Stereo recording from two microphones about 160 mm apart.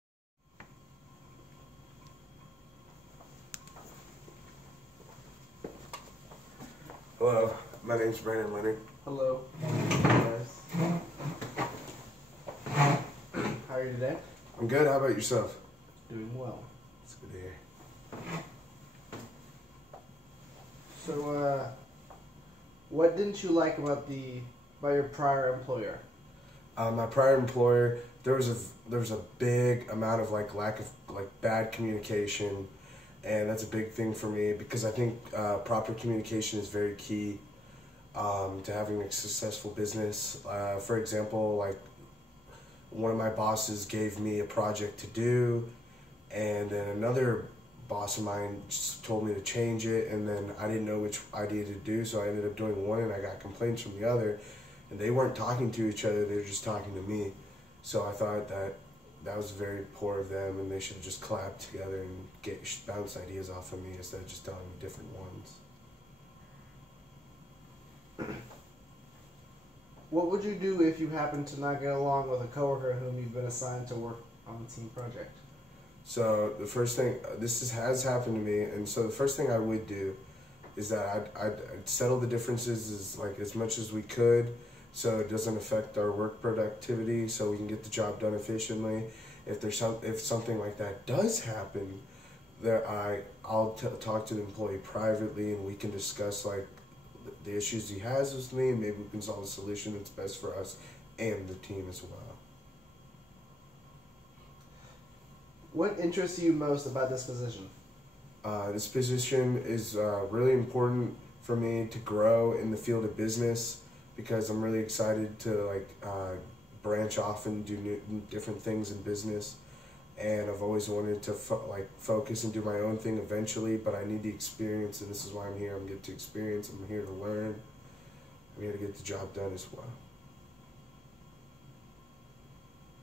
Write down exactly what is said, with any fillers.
Hello, my name's Brandon Leonard. Hello. Guys. How are you today? I'm good. How about yourself? Doing well. It's good to hear. So, uh, what didn't you like about the about your prior employer? Uh, my prior employer, there was a there was a big amount of like lack of like bad communication. And that's a big thing for me because I think uh, proper communication is very key um, to having a successful business. Uh, for example, like one of my bosses gave me a project to do, and then another boss of mine just told me to change it, and then I didn't know which idea to do, so I ended up doing one, and I got complaints from the other, and they weren't talking to each other, they were just talking to me. So I thought that that was very poor of them, and they should have just collabed together and get bounce ideas off of me instead of just telling me different ones. What would you do if you happen to not get along with a coworker whom you've been assigned to work on the team project? So the first thing, this is, has happened to me, and so the first thing I would do is that I'd, I'd, I'd settle the differences as, like, as much as we could, so it doesn't affect our work productivity, so we can get the job done efficiently. If there's some, if something like that does happen, that I I'll t talk to the employee privately, and we can discuss like the issues he has with me, and maybe we can solve a solution that's best for us and the team as well. What interests you most about this position? Uh, this position is uh, really important for me to grow in the field of business, because I'm really excited to like uh, branch off and do new, different things in business, and I've always wanted to fo like focus and do my own thing eventually, but I need the experience, and this is why I'm here. I'm getting to experience, I'm here to learn, I'm here to get the job done as well.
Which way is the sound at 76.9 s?
Centre (ahead or behind).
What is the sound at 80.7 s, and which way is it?
Speech, centre (ahead or behind).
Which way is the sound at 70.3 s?
25° right (ahead or behind).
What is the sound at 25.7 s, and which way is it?
Speech, 20° right (ahead or behind).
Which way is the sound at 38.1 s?
Centre (ahead or behind).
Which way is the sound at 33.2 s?
Centre (ahead or behind).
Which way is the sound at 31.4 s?
Centre (ahead or behind).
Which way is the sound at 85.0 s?
Centre (ahead or behind).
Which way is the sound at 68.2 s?
20° right (ahead or behind).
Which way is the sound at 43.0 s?
Centre (ahead or behind).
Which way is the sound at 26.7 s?
Centre (ahead or behind).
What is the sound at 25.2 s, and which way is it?
Speech, 30° right (ahead or behind).